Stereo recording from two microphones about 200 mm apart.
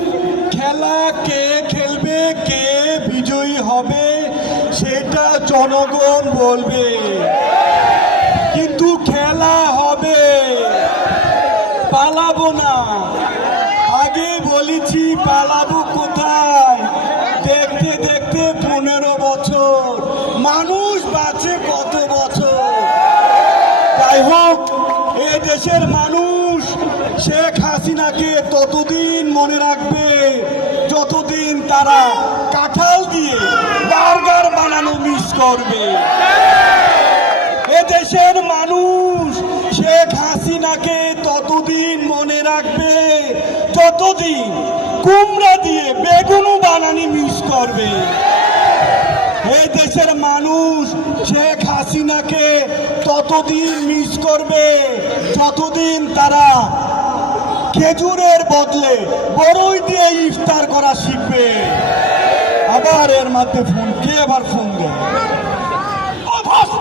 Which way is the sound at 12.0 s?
25° left (ahead or behind).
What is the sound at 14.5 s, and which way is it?
Music, 25° left (ahead or behind).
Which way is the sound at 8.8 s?
25° left (ahead or behind).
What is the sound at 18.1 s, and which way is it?
Music, 30° left (ahead or behind).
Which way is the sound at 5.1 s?
20° left (ahead or behind).